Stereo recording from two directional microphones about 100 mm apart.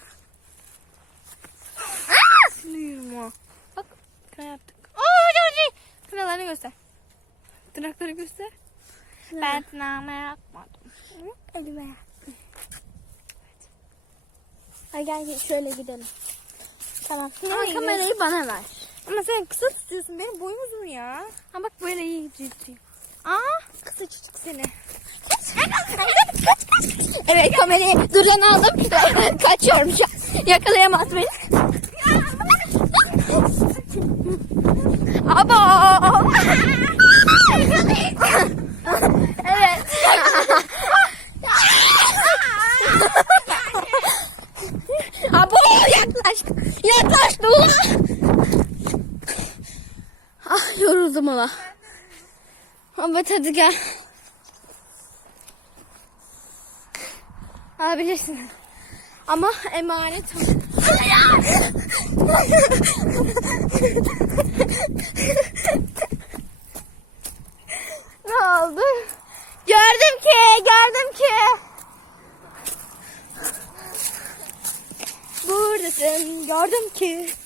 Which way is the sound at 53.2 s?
80° left.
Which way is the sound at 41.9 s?
50° left (ahead or behind).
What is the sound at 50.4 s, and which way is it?
Whimper, 35° left (ahead or behind).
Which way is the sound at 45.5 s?
90° left.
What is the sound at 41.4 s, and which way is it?
Screaming, 40° left (ahead or behind).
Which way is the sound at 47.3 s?
50° left (ahead or behind).